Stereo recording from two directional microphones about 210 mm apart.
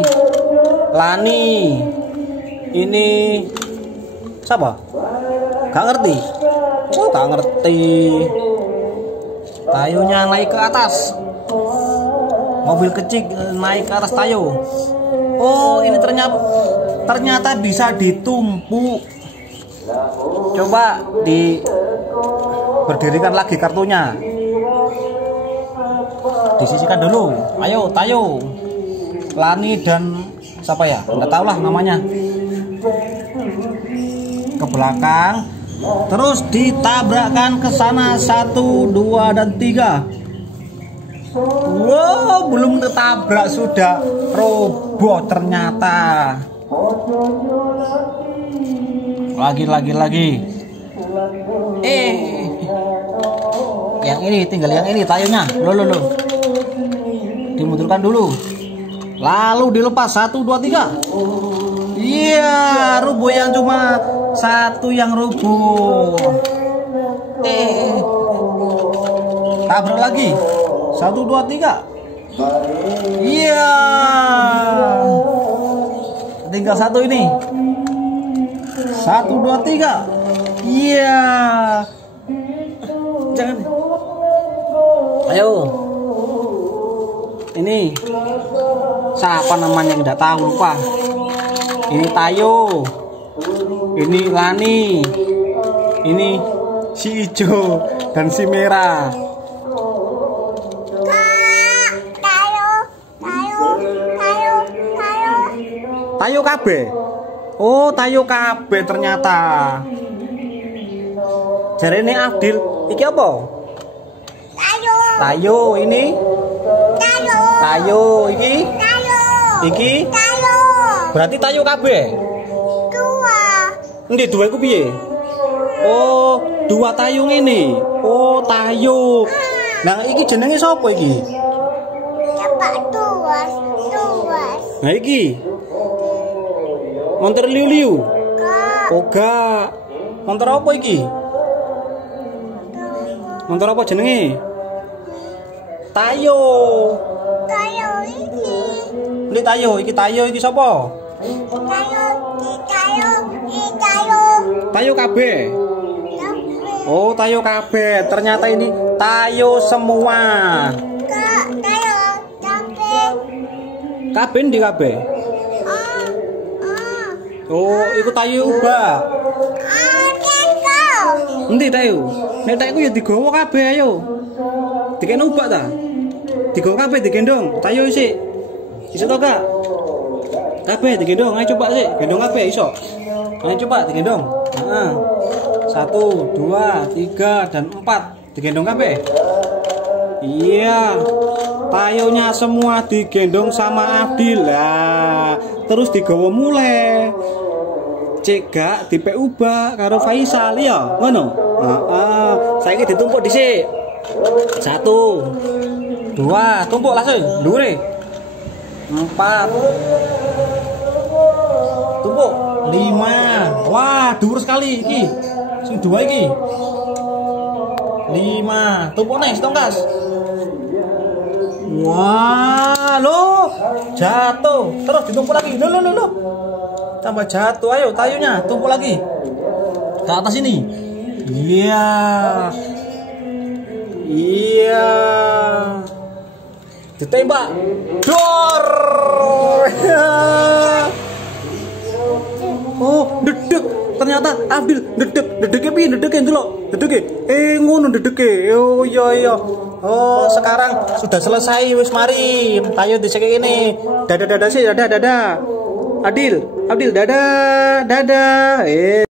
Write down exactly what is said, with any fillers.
Lani. Ini siapa? Gak ngerti. Oh, gak ngerti. Tayonya naik ke atas. Mobil kecil naik ke atas tayo. Oh, ini ternyata ternyata bisa ditumpuk. Coba di berdirikan lagi kartunya. Disisikan dulu. Ayo, tayo. Lani dan siapa ya? Nggak tahu lah namanya. Ke belakang. Terus ditabrakkan ke sana. Satu, dua, dan tiga. Wow, belum ketabrak sudah roboh ternyata. Lagi, lagi, lagi. Eh, yang ini tinggal yang ini tayonya. Loh, loh, loh. Dimundurkan dulu. Lalu dilepas. Satu, dua, tiga. Iya, rubuh yang cuma satu yang rubuh. Eh, tabrak lagi. Satu, dua, tiga. Iya. Tinggal satu ini. Satu, dua, tiga. Iya. Jangan. Ayo. Ini siapa namanya? Nggak tahu, lupa. Ini Tayo. Ini Lani. Ini si hijau dan si merah. Tayo kabe. Oh, Tayo kabe ternyata. Jarene Abdil, iki apa? Tayo. Tayo ini? Tayo. Tayo iki? Tayo. Iki? Tayo. Berarti Tayo kabe? Dua. Endi dua iku piye? Oh, dua Tayo ini. Oh, Tayo. Nah, iki jenenge sapa iki? Bapak Tuas, Tuas. Nah, iki montor liu-liu. Oh, gak. Montor apa iki? Montor apa jenenge? Tayo. Tayo iki. Ini Tayo, iki Tayo iki sapa? Tayo, iki Tayo, iki Tayo. Tayo kabeh. Oh, Tayo kabeh. Ternyata ini Tayo semua. Kak, Tayo kabeh. Kabeh ndi kabeh? Oh, iku Tayo ubah. Ah, teko. Endi Tayo? Nek tak iku ya digowo kabeh ayo. Dikene ubah ta? Digowo kabeh digendong. Tayo isik. Iso to, Kak? Kabeh digendong. Ayo coba sik, gendong kabeh iso. Ayo coba digendong. Heeh. Satu, dua, tiga, dan empat. Digendong kabeh. Iya. Tayonya semua digendong sama Abdil lah. Terus digawa mulai. Cek gak dipe ubah karo Faisal ya, ngono. Heeh. Saiki ditumpuk dhisik. Satu, dua, tumpuk langsung. Ndure. Empat. Tumpuk. Lima. Wah, dhuwur sekali iki. Sing dua iki. Lima. Tumpuk nih, setongkas. Wah, lo jatuh. Terus ditumpuk lagi. Lo lo lo lo. Tambah jatuh. Ayo Tayonya tumpuk lagi. Ke atas ini. Iya. Iya. Ditembak. Dor. Oh, dedek. Ternyata Abdil dedek. Dedeke piye? Dedeke ndelok. Dedeke. Eh ngono dedeke. Oh iya iya. Oh, sekarang sudah selesai wis mari. Tayo dhisik ini. Dadah dadah sih, dadah dadah. Adil, Abdil dadah, dadah. Eh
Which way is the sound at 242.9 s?
10° right (ahead or behind).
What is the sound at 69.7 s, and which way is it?
Speech, 15° right (ahead or behind).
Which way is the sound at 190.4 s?
30° right (ahead or behind).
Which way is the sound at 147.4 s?
Centre (ahead or behind).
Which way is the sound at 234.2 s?
15° right (ahead or behind).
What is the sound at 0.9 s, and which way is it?
Speech, 15° right (ahead or behind).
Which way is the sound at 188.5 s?
25° right (ahead or behind).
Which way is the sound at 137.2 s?
40° right (ahead or behind).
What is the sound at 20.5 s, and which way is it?
Speech, 10° right (ahead or behind).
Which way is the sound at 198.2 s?
35° right (ahead or behind).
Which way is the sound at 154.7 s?
40° right (ahead or behind).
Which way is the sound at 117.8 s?
15° right (ahead or behind).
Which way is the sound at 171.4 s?
40° right (ahead or behind).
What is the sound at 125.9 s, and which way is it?
A man's voice, 25° right (ahead or behind).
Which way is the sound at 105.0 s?
10° right (ahead or behind).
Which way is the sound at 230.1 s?
15° right (ahead or behind).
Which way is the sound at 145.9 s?
30° right (ahead or behind).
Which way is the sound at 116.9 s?
40° right (ahead or behind).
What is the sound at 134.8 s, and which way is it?
A man's voice, 40° right (ahead or behind).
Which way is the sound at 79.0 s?
10° right (ahead or behind).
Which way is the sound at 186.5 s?
25° right (ahead or behind).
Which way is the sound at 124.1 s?
30° right (ahead or behind).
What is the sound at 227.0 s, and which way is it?
Mantra, 10° right (ahead or behind).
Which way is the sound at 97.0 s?
Centre (ahead or behind).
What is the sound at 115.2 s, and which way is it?
A man's voice, 15° right (ahead or behind).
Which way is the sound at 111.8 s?
10° right (ahead or behind).